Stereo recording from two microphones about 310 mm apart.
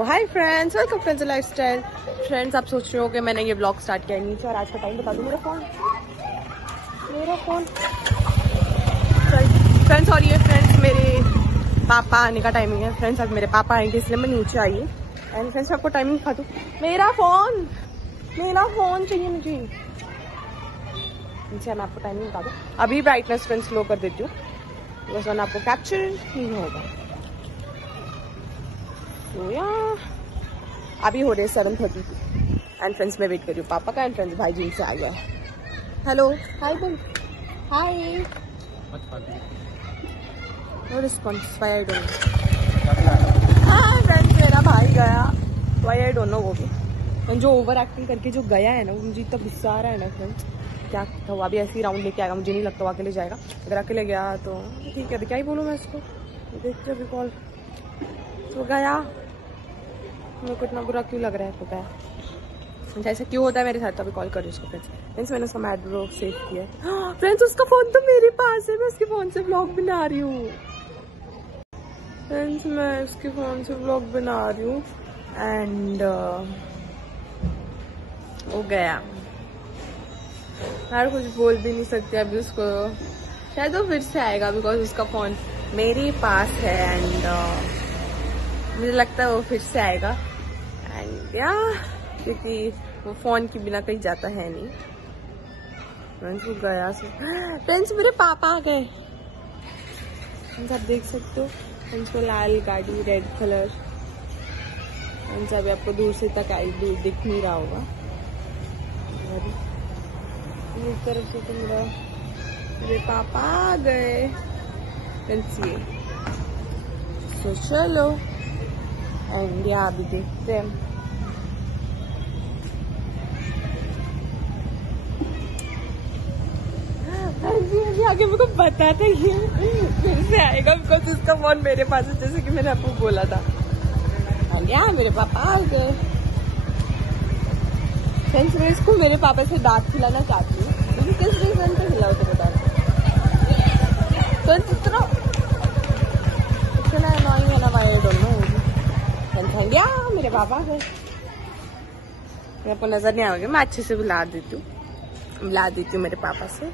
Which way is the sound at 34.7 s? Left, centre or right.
Centre.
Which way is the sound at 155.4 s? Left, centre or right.
Centre.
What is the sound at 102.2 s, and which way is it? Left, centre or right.
Speech, right.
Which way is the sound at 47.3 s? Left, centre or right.
Centre.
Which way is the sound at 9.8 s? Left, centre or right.
Centre.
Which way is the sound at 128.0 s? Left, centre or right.
Centre.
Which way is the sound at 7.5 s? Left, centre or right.
Centre.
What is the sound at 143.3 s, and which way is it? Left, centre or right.
Vehicle, centre.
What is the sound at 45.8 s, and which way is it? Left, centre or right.
Speech, centre.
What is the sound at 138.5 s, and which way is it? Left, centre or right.
Speech, right.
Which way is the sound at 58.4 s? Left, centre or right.
Centre.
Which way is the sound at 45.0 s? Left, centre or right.
Centre.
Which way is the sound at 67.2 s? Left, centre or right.
Centre.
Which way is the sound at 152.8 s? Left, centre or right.
Centre.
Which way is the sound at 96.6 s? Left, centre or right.
Centre.